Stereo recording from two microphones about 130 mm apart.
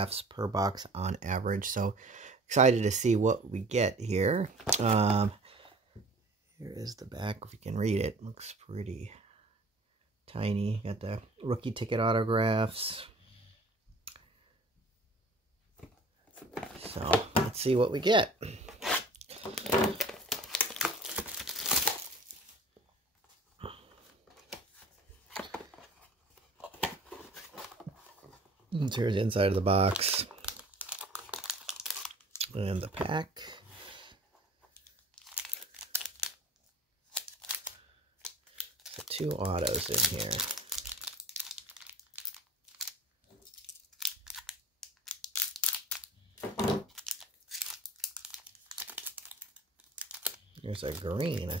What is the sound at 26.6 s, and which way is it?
Scissors, 5° right (ahead or behind).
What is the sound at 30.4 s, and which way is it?
Crumpling, 10° right (ahead or behind).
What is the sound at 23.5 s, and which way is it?
Dog, 45° right (ahead or behind).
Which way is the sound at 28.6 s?
40° right (ahead or behind).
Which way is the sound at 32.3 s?
45° right (ahead or behind).